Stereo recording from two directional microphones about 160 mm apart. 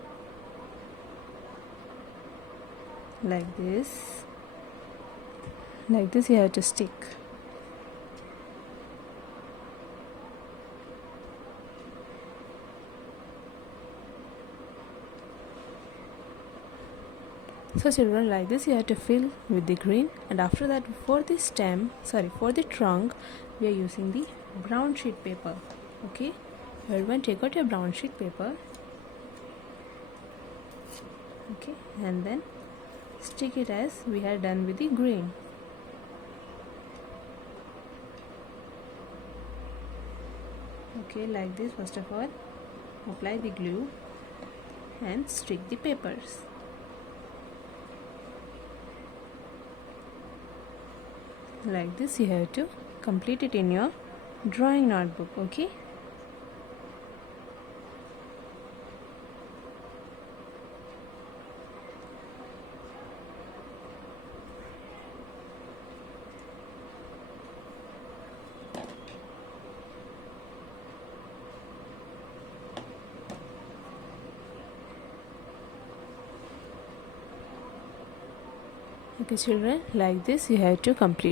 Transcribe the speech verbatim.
like this. Like this you have to stick. So children, like this you have to fill with the green, and after that for the stem, sorry for the trunk, we are using the brown sheet paper. Okay, everyone take out your brown sheet paper. Okay, and then stick it as we had done with the green. Okay, like this. First of all, apply the glue and stick the papers. Like this you have to complete it in your drawing notebook. Okay, okay children, like this you have to complete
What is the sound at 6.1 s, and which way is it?
A woman's voice, 90° left.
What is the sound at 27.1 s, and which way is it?
A woman's voice, 90° left.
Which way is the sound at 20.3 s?
90° left.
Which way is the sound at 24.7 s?
90° left.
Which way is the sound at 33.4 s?
90° left.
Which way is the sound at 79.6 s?
90° left.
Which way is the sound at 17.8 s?
90° left.